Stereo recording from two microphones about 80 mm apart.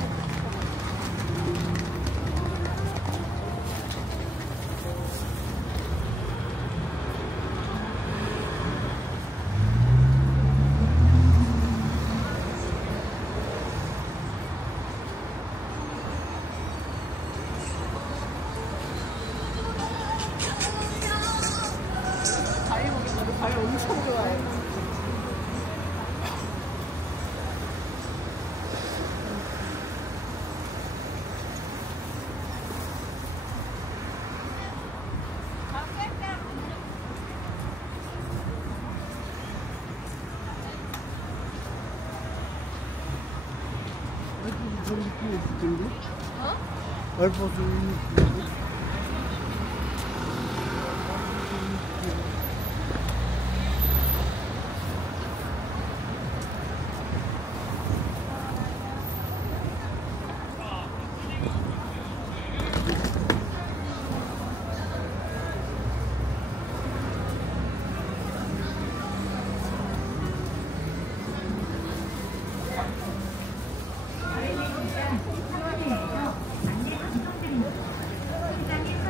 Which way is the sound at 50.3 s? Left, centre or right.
Centre.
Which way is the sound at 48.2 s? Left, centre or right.
Right.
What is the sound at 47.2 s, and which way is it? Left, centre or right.
Speech, left.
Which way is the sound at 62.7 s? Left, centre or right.
Left.